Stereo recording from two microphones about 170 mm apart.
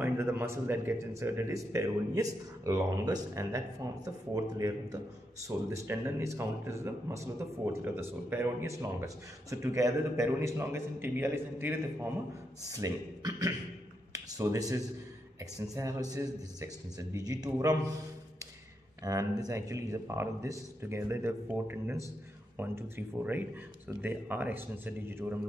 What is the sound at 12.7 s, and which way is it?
Beatboxing, 20° right (ahead or behind).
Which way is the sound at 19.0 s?
20° right (ahead or behind).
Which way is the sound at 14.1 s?
20° right (ahead or behind).